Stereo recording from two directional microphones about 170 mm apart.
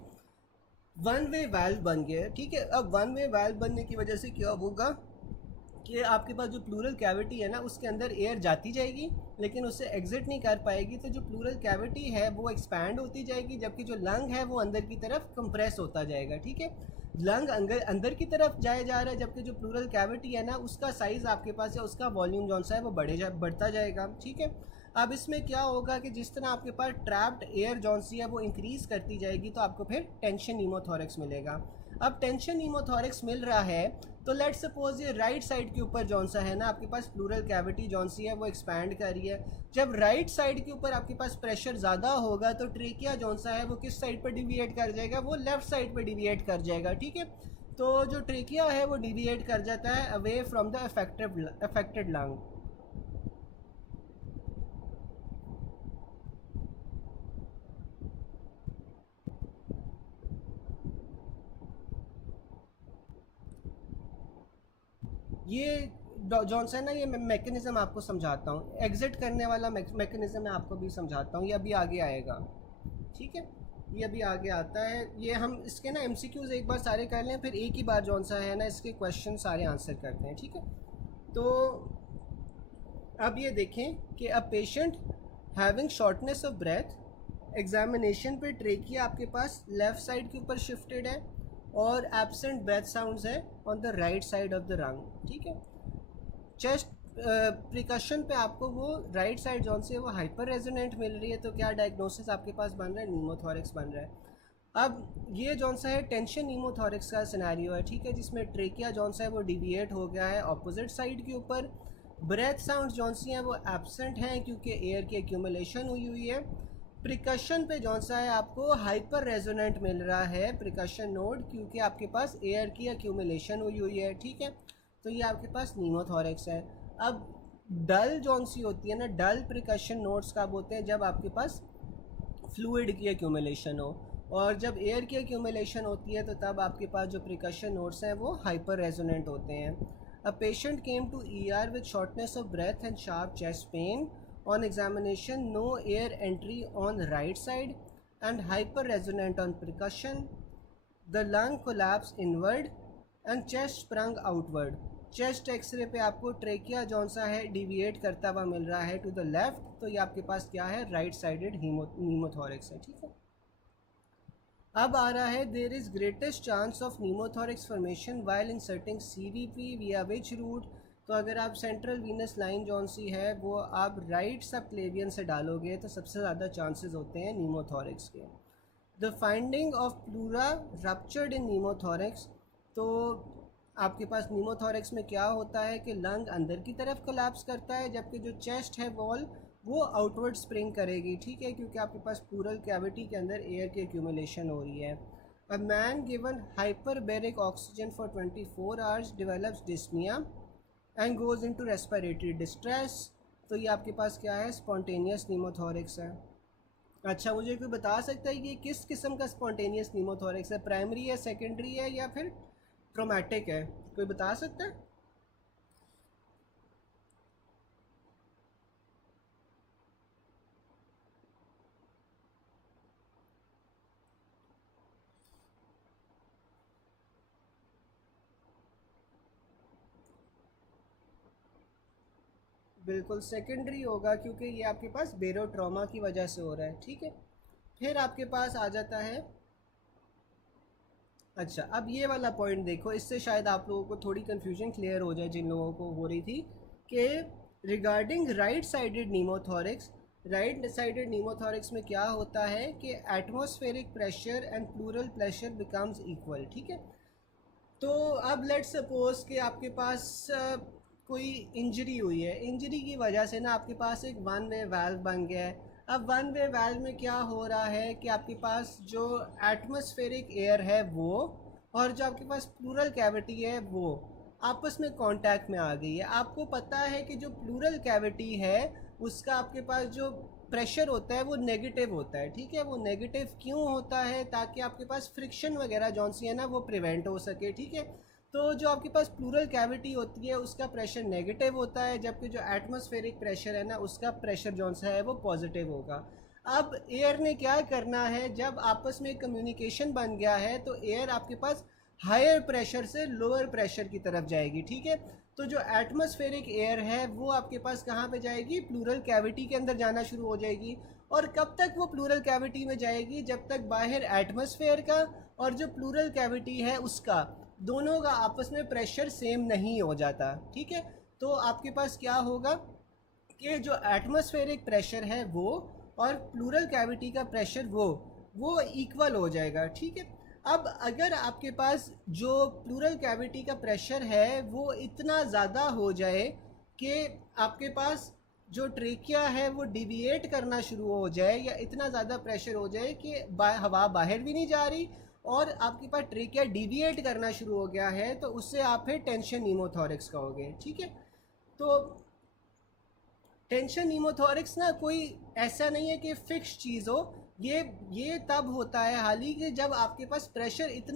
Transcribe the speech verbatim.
One way valve बन गया है, ठीक है। अब वन वे वाल्व बनने की वजह से क्या होगा कि आपके पास जो प्लूरल कैविटी है ना उसके अंदर एयर जाती जाएगी लेकिन उससे एग्जिट नहीं कर पाएगी, तो जो प्लूरल कैविटी है वो एक्सपैंड होती जाएगी, जबकि जो लंग है वो अंदर की तरफ कंप्रेस होता जाएगा, ठीक है। लंग अंदर की तरफ जाया जा रहा है, जबकि जो प्लूरल कैविटी है ना उसका साइज़ आपके पास है, उसका वॉल्यूम जौन सा है वो बढ़े जा बढ़ता जाएगा, ठीक है। अब इसमें क्या होगा कि जिस तरह आपके पास ट्रैप्ड एयर जौन सी है वो इंक्रीज़ करती जाएगी तो आपको फिर टेंशन नीमोथोरैक्स मिलेगा। अब टेंशन नीमोथोरैक्स मिल रहा है तो लेट सपोज ये राइट साइड के ऊपर जौन सा है ना आपके पास प्लूरल कैविटी जौन सी है वो एक्सपैंड कर रही है। जब राइट साइड के ऊपर आपके पास प्रेशर ज़्यादा होगा तो ट्रेकिया जौन सा है वो किस साइड पर डिविएट कर जाएगा, वो लेफ़्ट साइड पर डिविएट कर जाएगा, ठीक है। तो जो ट्रेकिया है वो डिविएट कर जाता है away from the affected affected lung. ये जॉन सा है ना, ये मैकेनिज़्म आपको समझाता हूँ, एग्जिट करने वाला मैकेनिज़्म मैं आपको भी समझाता हूँ, ये अभी आगे आएगा, ठीक है। ये अभी आगे आता है, ये हम इसके ना एमसीक्यूज़ एक बार सारे कर लें, फिर एक ही बार जॉन सा है ना इसके क्वेश्चन सारे आंसर करते हैं, ठीक है। तो अब ये देखें कि a patient having shortness of breath, examination पे ट्रेकिया आपके पास लेफ़्ट साइड के ऊपर शिफ्टेड है और एब्सेंट ब्रेथ साउंड्स है on the right side of the lung, ठीक है। चेस्ट प्रिकशन पे आपको वो राइट साइड जौन से वो हाइपर रेजोनेंट मिल रही है, तो क्या डायग्नोसिस आपके पास बन रहा है, नीमोथोरैक्स बन रहा है। अब ये जौन सा है टेंशन नीमोथोरैक्स का सिनेरियो है, ठीक है, जिसमें ट्रेकिया जौन सा है वो डिविएट हो गया है ऑपोजिट साइड के ऊपर। ब्रेथ साउंड जौन सी हैं वो एब्सेंट हैं क्योंकि एयर की एक्यूमुलेशन हुई हुई है। प्रिकशन पे जौन सा है आपको हाइपर रेजोनेंट मिल रहा है प्रिकशन नोड, क्योंकि आपके पास एयर की एक्यूमुलेशन हुई हुई है, ठीक है। तो ये आपके पास नीमोथोरैक्स है। अब डल जौन सी होती है ना, डल प्रिकशन नोड्स कब होते हैं, जब आपके पास फ्लूइड की एक्यूमुलेशन हो, और जब एयर की एक्यूमुलेशन होती है तो तब आपके पास जो प्रिकशन नोड्स हैं वो हाइपर रेजोनेंट होते हैं। A patient came to E R with shortness of breath and sharp chest pain, on examination no air entry on right side and hyper resonant on percussion. The lung collapsed inward and chest sprung outward. Chest x ray पे आपको trachea जौन सा है deviate करता हुआ मिल रहा है to the left, तो ये आपके पास क्या है, राइट साइडेड नीमोथोरैक्स है, ठीक है। अब आ रहा है there is greatest chance of नीमोथोरैक्स formation while inserting CVP विया विच रूट। तो अगर आप सेंट्रल वीनस लाइन जौन सी है वो आप राइट सबक्लेवियन से डालोगे तो सबसे ज़्यादा चांसेस होते हैं नीमोथोरैक्स के। The finding of pleura ruptured इन नीमोथोरैक्स, तो आपके पास नीमोथोरैक्स में क्या होता है कि लंग अंदर की तरफ कोलैप्स करता है, जबकि जो चेस्ट है वॉल वो आउटवर्ड स्प्रिंग करेगी, ठीक है, क्योंकि आपके पास प्लूरल कैविटी के अंदर एयर की एक्यूमुलेशन हो रही है। A man given hyperbaric oxygen for twenty-four hours develops dyspnea and goes into respiratory distress. तो ये आपके पास क्या है, spontaneous pneumothorax है. अच्छा, मुझे कोई बता सकता है कि किस किस्म का spontaneous pneumothorax है, प्राइमरी है, सेकेंडरी है या फिर ट्रोमैटिक है? कोई बता सकता है? बिल्कुल सेकेंडरी होगा, क्योंकि ये आपके पास बेरोट्रॉमा की वजह से हो रहा है. ठीक है, फिर आपके पास आ जाता है. अच्छा, अब ये वाला पॉइंट देखो, इससे शायद आप लोगों को थोड़ी कन्फ्यूजन क्लियर हो जाए जिन लोगों को हो रही थी कि regarding right sided नीमोथोरिक्स. Right sided नीमोथोरिक्स में क्या होता है कि atmospheric pressure and plural pressure becomes equal. ठीक है, तो अब लेट्स सपोज कि आपके पास uh, कोई इंजरी हुई है, इंजरी की वजह से ना आपके पास एक वन वे वाल्व बन गया है. अब वन वे वाल्व में क्या हो रहा है कि आपके पास जो एटमॉस्फेरिक एयर है वो और जो आपके पास प्लूरल कैविटी है वो आपस में कांटेक्ट में आ गई है. आपको पता है कि जो प्लूरल कैविटी है उसका आपके पास जो प्रेशर होता है वो नेगेटिव होता है. ठीक है, वो नेगेटिव क्यों होता है? ताकि आपके पास फ्रिक्शन वगैरह जौन सी है ना वो प्रिवेंट हो सके. ठीक है, तो जो आपके पास प्लूरल कैविटी होती है उसका प्रेशर नेगेटिव होता है, जबकि जो एटमॉस्फेरिक प्रेशर है ना उसका प्रेशर जौन सा है वो पॉजिटिव होगा. अब एयर ने क्या करना है, जब आपस में कम्युनिकेशन बन गया है तो एयर आपके पास हायर प्रेशर से लोअर प्रेशर की तरफ जाएगी. ठीक है, तो जो एटमॉस्फेरिक एयर है वो आपके पास कहाँ पे जाएगी, प्लूरल कैविटी के अंदर जाना शुरू हो जाएगी. और कब तक वो प्लूरल कैविटी में जाएगी, जब तक बाहर एटमॉस्फेयर का और जो प्लूरल कैविटी है उसका दोनों का आपस में प्रेशर सेम नहीं हो जाता. ठीक है, तो आपके पास क्या होगा कि जो एटमॉस्फेरिक प्रेशर है वो और प्लूरल कैविटी का प्रेशर वो वो इक्वल हो जाएगा. ठीक है, अब अगर आपके पास जो प्लूरल कैविटी का प्रेशर है वो इतना ज़्यादा हो जाए कि आपके पास जो ट्रेकिया है वो डिविएट करना शुरू हो जाए, या इतना ज़्यादा प्रेशर हो जाए कि हवा बाहर भी नहीं जा रही और आपके पास ट्रेकिया डिविएट करना शुरू हो गया है, तो उससे आप फिर टेंशन नीमोथोरिक्स कहोगे. ठीक है, तो टेंशन नीमोथोरिक्स ना कोई ऐसा नहीं है कि फिक्स चीज़ हो, ये ये तब होता है हालांकि जब आपके पास प्रेशर इतना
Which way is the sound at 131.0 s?
40° left (ahead or behind).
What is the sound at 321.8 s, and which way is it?
A woman's voice, 30° left (ahead or behind).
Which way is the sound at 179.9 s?
30° left (ahead or behind).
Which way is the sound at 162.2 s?
35° left (ahead or behind).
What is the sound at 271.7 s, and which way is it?
Speech, 25° left (ahead or behind).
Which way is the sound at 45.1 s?
25° left (ahead or behind).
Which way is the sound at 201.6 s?
25° left (ahead or behind).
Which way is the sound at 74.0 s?
25° left (ahead or behind).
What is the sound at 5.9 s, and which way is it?
A woman's voice, 25° left (ahead or behind).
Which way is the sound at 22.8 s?
25° left (ahead or behind).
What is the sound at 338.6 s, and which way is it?
Speech, 25° left (ahead or behind).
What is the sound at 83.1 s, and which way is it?
Speech, 25° left (ahead or behind).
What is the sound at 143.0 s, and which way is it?
Speech, 45° left (ahead or behind).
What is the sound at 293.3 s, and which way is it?
A woman's voice, 25° left (ahead or behind).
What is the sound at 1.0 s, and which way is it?
A woman's voice, 25° left (ahead or behind).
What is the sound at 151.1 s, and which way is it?
Speech, 30° left (ahead or behind).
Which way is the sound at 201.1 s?
40° left (ahead or behind).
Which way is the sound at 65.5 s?
20° left (ahead or behind).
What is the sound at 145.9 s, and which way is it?
Speech, 25° left (ahead or behind).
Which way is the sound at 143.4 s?
25° left (ahead or behind).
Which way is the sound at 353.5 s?
25° left (ahead or behind).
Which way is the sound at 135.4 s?
25° left (ahead or behind).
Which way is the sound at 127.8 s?
25° left (ahead or behind).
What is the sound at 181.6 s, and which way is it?
Speech, 45° left (ahead or behind).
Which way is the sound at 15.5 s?
25° left (ahead or behind).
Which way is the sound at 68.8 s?
20° left (ahead or behind).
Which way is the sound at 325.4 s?
45° left (ahead or behind).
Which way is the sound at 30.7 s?
40° left (ahead or behind).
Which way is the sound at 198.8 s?
30° left (ahead or behind).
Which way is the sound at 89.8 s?
25° left (ahead or behind).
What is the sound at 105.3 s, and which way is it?
Speech, 25° left (ahead or behind).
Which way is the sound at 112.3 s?
25° left (ahead or behind).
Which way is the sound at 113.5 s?
35° left (ahead or behind).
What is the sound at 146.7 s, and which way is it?
Speech, 35° left (ahead or behind).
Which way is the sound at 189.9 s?
40° left (ahead or behind).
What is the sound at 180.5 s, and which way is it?
Speech, 30° left (ahead or behind).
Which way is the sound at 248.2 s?
30° left (ahead or behind).